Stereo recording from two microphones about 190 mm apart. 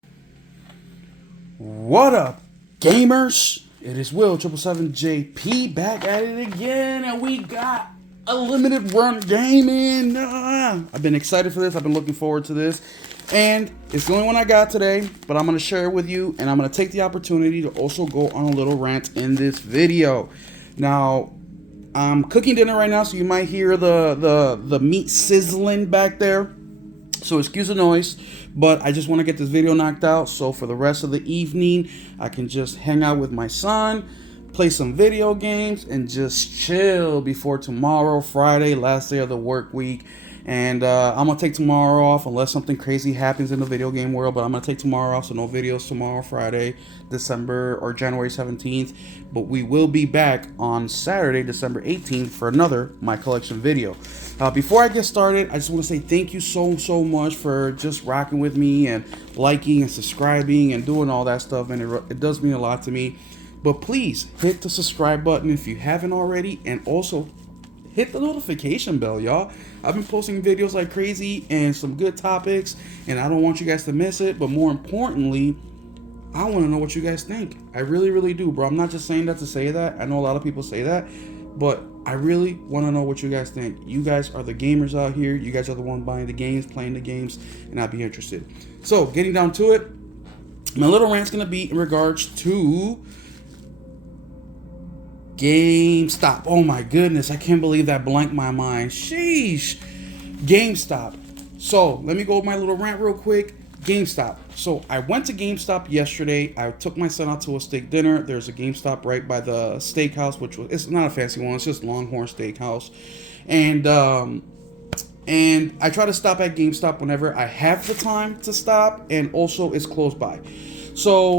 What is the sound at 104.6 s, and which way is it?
Speech, 40° right (ahead or behind).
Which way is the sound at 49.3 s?
50° right (ahead or behind).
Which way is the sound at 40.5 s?
15° right (ahead or behind).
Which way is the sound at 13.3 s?
40° right (ahead or behind).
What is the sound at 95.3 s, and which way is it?
Speech, 50° right (ahead or behind).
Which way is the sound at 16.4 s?
25° right (ahead or behind).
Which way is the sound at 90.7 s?
40° right (ahead or behind).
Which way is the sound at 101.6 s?
40° right (ahead or behind).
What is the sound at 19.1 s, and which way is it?
Speech, 20° right (ahead or behind).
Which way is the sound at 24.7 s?
35° right (ahead or behind).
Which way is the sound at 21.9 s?
45° right (ahead or behind).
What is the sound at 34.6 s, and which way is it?
Speech, 40° right (ahead or behind).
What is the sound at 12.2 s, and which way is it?
Speech, centre (ahead or behind).